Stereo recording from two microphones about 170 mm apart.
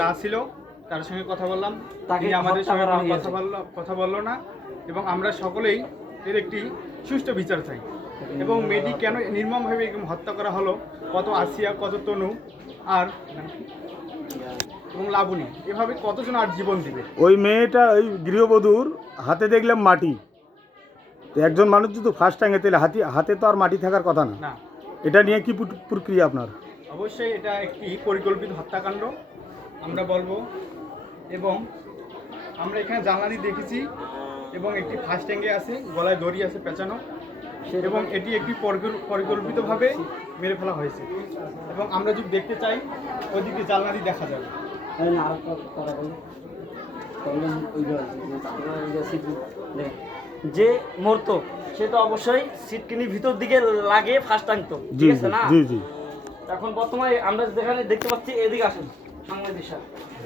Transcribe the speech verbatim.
আসছিল তার সঙ্গে কথা বললাম, তাকে আমাদের সঙ্গে কথা বললো কথা বললো না এবং আমরা সকলেই এর একটি সুষ্ঠু বিচার চাই। এবং মেয়েটি কেন নির্মমভাবে হত্যা করা হলো, কত আসিয়া, কত তনু আর এবং লাবণী, এভাবে কতজন আর জীবন দিবে? ওই মেয়েটা ওই গৃহবধূর হাতে দেখলাম মাটি, একজন মানুষ যদি ফার্স্ট টাইমে তাহলে হাতে হাতে তো আর মাটি থাকার কথা না। এটা নিয়ে কি প্রক্রিয়া আপনার? অবশ্যই এটা একটি পরিকল্পিত হত্যাকাণ্ড আমরা বলবো, এবং আমরা এখানে জানলানি দেখেছি এবং একটি ফার্স্ট ট্যাঙ্গে আছে, গলায় দড়ি আছে পেঁচানো, এবং এটি একটি পরিকল্পিতভাবে মেরে ফেলা হয়েছে। এবং আমরা যদি দেখতে চাই ওইদিকে জানলানি দেখা যাবে। যে মরতো সে তো অবশ্যই সিটকিনি ভিতর দিকে লাগে ফার্স্ট টাঙতো, ঠিক আছে না? এখন বর্তমানে আমরা যেখানে দেখতে পাচ্ছি, এদিকে আসেন সামনের দিশা।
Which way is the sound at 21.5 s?
5° left (ahead or behind).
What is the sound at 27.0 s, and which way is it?
A man's voice, 10° right (ahead or behind).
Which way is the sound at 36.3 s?
5° right (ahead or behind).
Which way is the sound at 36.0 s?
15° right (ahead or behind).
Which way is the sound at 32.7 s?
60° right (ahead or behind).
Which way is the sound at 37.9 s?
Centre (ahead or behind).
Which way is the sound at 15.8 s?
5° right (ahead or behind).